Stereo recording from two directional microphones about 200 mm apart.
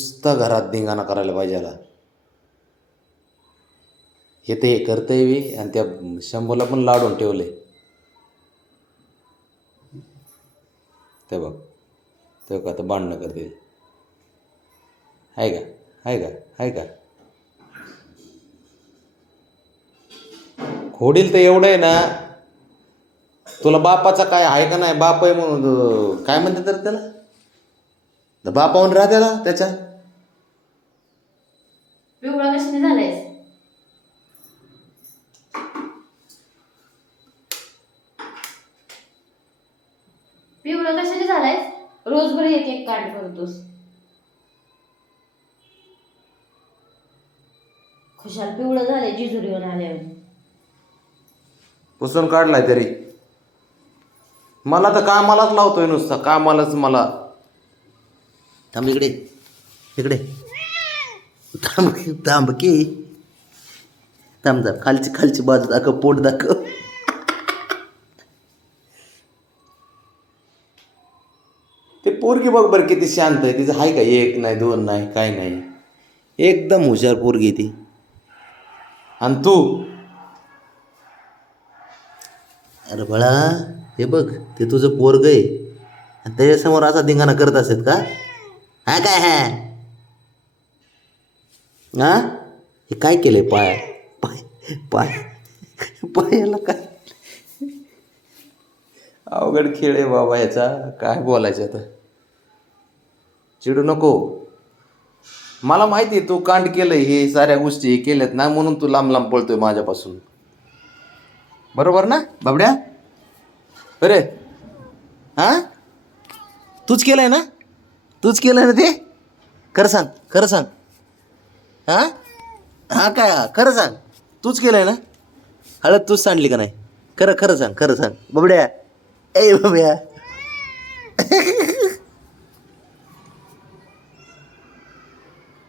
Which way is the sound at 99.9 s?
20° right (ahead or behind).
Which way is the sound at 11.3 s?
30° right (ahead or behind).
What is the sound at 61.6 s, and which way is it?
A man's voice, 10° right (ahead or behind).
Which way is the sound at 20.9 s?
30° right (ahead or behind).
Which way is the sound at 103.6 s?
15° right (ahead or behind).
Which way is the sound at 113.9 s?
10° right (ahead or behind).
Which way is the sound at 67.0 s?
Centre (ahead or behind).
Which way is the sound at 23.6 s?
30° right (ahead or behind).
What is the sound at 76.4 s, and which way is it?
A man's voice, 35° right (ahead or behind).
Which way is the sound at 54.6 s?
15° right (ahead or behind).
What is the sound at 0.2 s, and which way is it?
A man's voice, 15° right (ahead or behind).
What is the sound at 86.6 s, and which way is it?
Speech, 15° right (ahead or behind).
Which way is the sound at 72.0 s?
20° right (ahead or behind).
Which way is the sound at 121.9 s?
25° right (ahead or behind).